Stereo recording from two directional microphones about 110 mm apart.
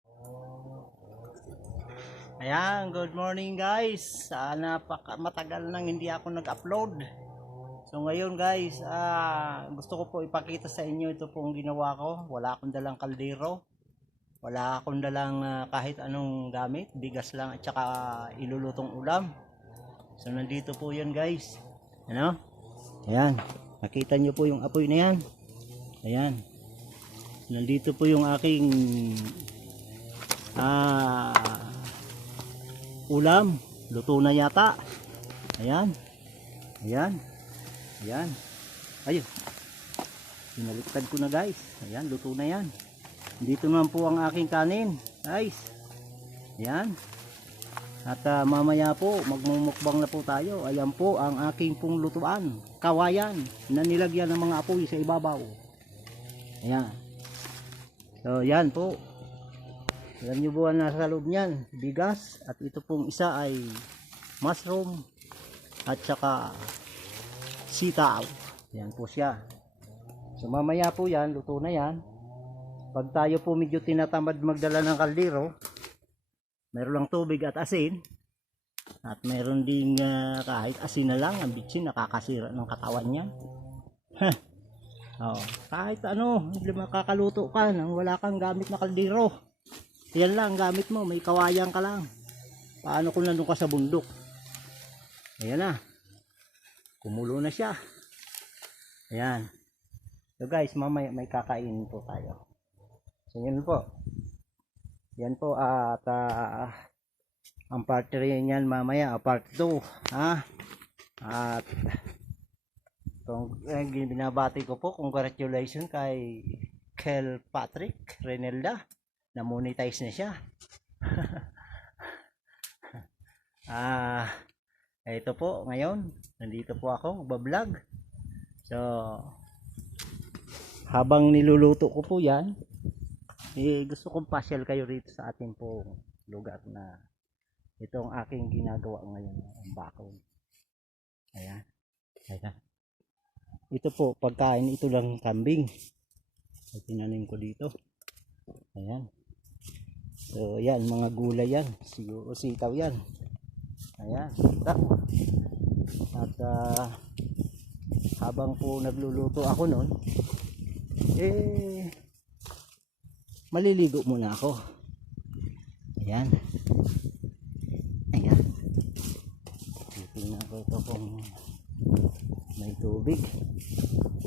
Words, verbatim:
Ayan, good morning guys. Uh, napaka matagal nang hindi ako nag-upload. So ngayon guys, uh, gusto ko po ipakita sa inyo ito pong ginawa ko. Wala akong dalang kaldero. Wala akong dalang uh, kahit anong gamit. Bigas lang at saka uh, ilulutong ulam. So nandito po yan guys. Ano? Ayan. Nakita nyo po yung apoy na yan. Ayan. Nandito po yung aking ah... Uh, ulam, luto na yata. Ayan. Ayan. Ayan. Ayun. Pinaliktad ko na guys. Ayan, luto na yan. Dito naman po ang aking kanin, guys. Ayan. At uh, mamaya po, magmumukbang na po tayo. Ayan po ang aking pong lutuan. Kawayan na nilagyan ng mga apoy sa ibabaw. Ayan. So, yan po. Alam nyo po ang nasa loob niyan, bigas, at ito pong isa ay mushroom at saka sitaw. Yan po siya. So mamaya po yan, luto na yan. Pag tayo po medyo tinatamad magdala ng kaldero, mayroon lang tubig at asin, at mayroon ding uh, kahit asin na lang, ang bitsin nakakasira ng katawan niya. Oh, kahit ano, hindi makakaluto ka nang wala kang gamit na kaldero. Yan lang gamit mo, may kawayan ka lang. Paano kung nandun ka sa bundok? Ayan na. Kumulo na siya. Ayan. So guys, mamaya may kakainin po tayo. So yan po. Yan po at uh, ang part three niyan mamaya, part two. Ha? At kung eh, binabati ko po, congratulations kay Kel Patrick Renelda. Na-monetize na siya. Ah, ito po ngayon, nandito po ako magba-vlog. So habang niluluto ko po 'yan, eh, gusto kong pasyal kayo rito sa ating po lugar na itong aking ginagawa ngayon, ang bakod. Ayan. Ayan. Ito po pagkain ito lang kambing. Ay, tinanim ko dito. Ayan. So yan, mga gulay yan, siguro sitaw yan. Ayan, sitaw. At uh, habang po nagluluto ako noon, eh maliligo muna ako. Ayan. Ayan. Titingnan ko ito kung may tubig.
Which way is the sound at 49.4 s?
25° right (ahead or behind).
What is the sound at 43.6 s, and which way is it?
Speech, 15° right (ahead or behind).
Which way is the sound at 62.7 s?
5° right (ahead or behind).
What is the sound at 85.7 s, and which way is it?
Speech, 40° right (ahead or behind).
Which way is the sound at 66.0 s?
35° right (ahead or behind).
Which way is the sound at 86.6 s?
40° right (ahead or behind).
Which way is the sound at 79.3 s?
45° right (ahead or behind).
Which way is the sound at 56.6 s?
45° right (ahead or behind).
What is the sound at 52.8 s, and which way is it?
Speech, 5° right (ahead or behind).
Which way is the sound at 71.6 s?
25° right (ahead or behind).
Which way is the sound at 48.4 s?
35° right (ahead or behind).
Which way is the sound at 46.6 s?
5° right (ahead or behind).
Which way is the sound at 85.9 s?
50° right (ahead or behind).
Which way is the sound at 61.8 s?
20° right (ahead or behind).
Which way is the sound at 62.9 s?
30° right (ahead or behind).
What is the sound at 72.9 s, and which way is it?
A man's voice, 10° right (ahead or behind).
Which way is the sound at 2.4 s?
Centre (ahead or behind).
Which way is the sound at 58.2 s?
20° right (ahead or behind).